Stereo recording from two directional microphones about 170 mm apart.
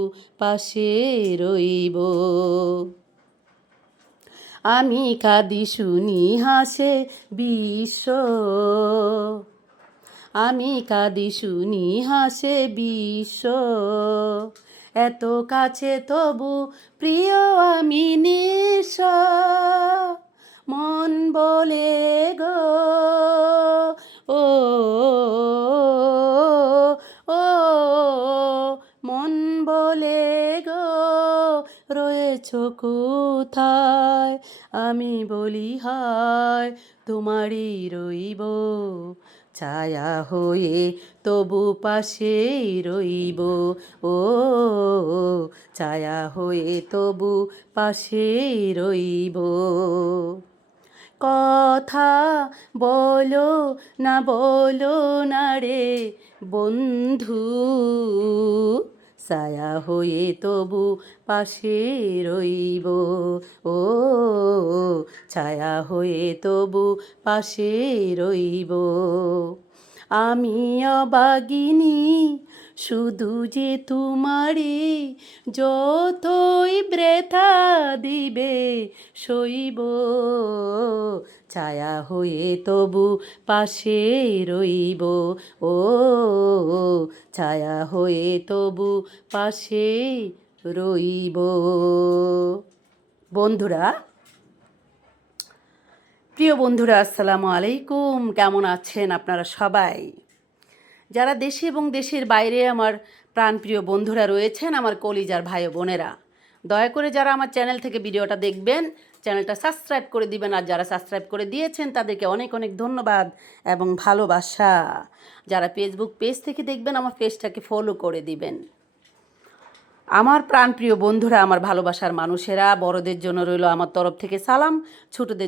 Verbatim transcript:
পাশে রইব। আমি কাঁদি শুনি হাসে বিশ্ব, আমি কাঁদি শুনি হাসে বিশ্ব, এত কাছে তবু প্রিয় আমি নিঃস্ব। মন বলে গো ও ও মন বলে গো রয়েছ কোথায়, আমি বলি হায় তোমারই রইব ছায়া হয়ে তবু পাশে রইব। ও ছায়া হয়ে তবু পাশে রইব। কথা বলো না বলো না রে বন্ধু, ছায়া হয়ে তবু পাশে রইব। ও ছায়া হয়ে তবু পাশে রইব। আমি অবাগিনী শুধু যে তোমারই, যতই বৃথা দিবে সইব। ছায়া হয়ে তবু পাশে রইব। ও ছায়া হয়ে তবু পাশে রইব। বন্ধুরা, প্রিয় বন্ধুরা, আসসালামু আলাইকুম। কেমন আছেন আপনারা সবাই? যারা দেশে এবং দেশের বাইরে আমার প্রাণপ্রিয় বন্ধুরা রয়েছেন, আমার কলিজার ভাই বোনেরা, দয়া করে যারা আমার চ্যানেল থেকে ভিডিওটা দেখবেন, চ্যানেলটা সাবস্ক্রাইব করে দিবেন। আর যারা সাবস্ক্রাইব করে দিয়েছেন তাদেরকে অনেক অনেক ধন্যবাদ এবং ভালোবাসা। যারা ফেসবুক পেজ থেকে দেখবেন, আমার পেজটাকে ফলো করে দিবেন। আমার প্রাণপ্রিয় বন্ধুরা, আমার ভালোবাসার মানুষেরা, বড়দের জন্য রইল আমার তরফ থেকে সালাম, ছোটদের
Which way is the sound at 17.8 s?
35° right (ahead or behind).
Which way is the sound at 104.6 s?
5° left (ahead or behind).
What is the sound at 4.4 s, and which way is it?
Speech, 15° right (ahead or behind).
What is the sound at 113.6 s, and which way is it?
Speech, 25° right (ahead or behind).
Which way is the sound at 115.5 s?
Centre (ahead or behind).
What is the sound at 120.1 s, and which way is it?
Speech, 10° right (ahead or behind).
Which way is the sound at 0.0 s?
30° right (ahead or behind).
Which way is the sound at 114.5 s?
15° right (ahead or behind).